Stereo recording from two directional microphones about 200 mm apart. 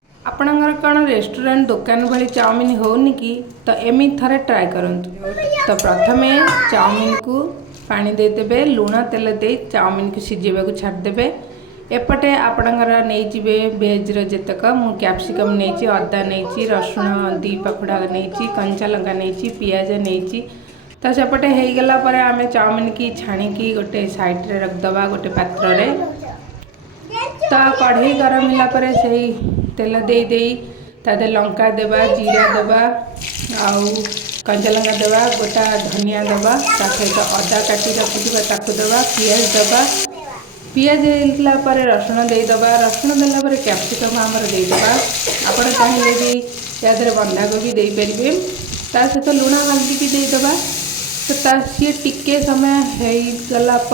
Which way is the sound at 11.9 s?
55° right (ahead or behind).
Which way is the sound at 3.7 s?
55° right (ahead or behind).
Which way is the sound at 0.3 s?
55° right (ahead or behind).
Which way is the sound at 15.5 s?
50° right (ahead or behind).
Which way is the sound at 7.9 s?
55° right (ahead or behind).